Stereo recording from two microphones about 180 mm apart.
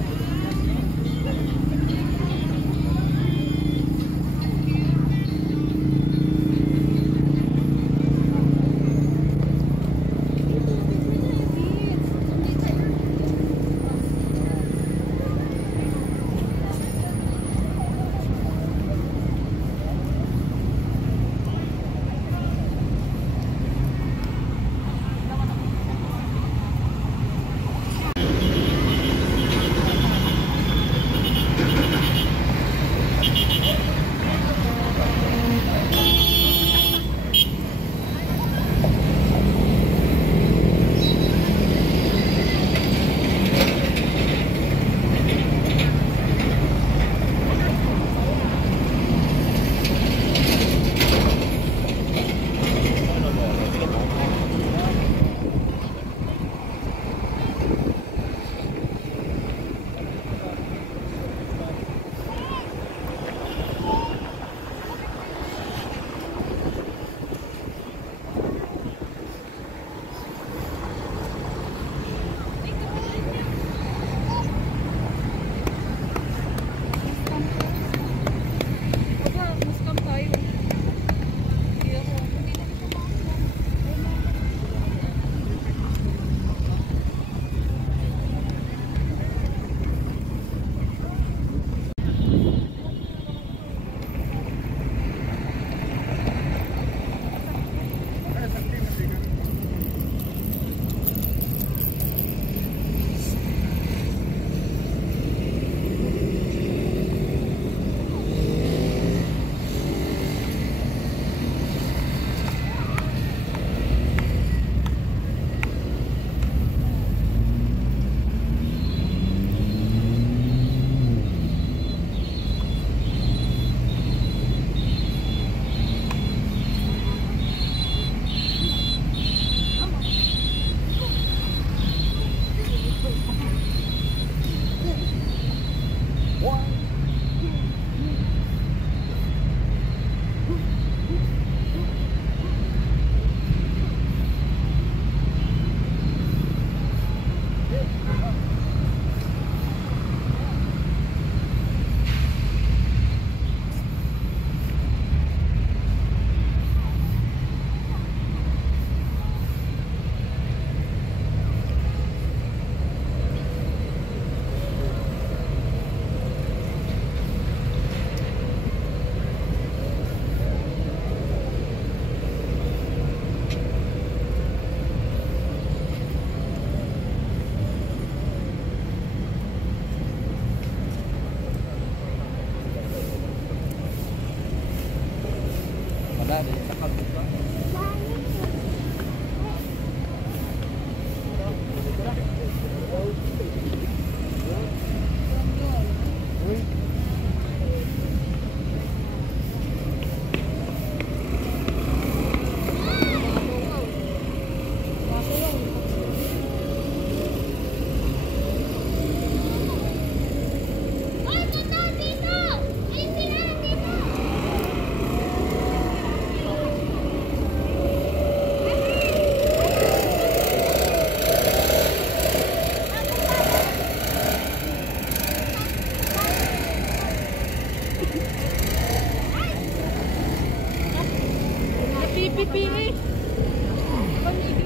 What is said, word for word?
Pipi.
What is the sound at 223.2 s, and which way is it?
Vehicle, 65° left (ahead or behind).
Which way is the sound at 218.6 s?
35° left (ahead or behind).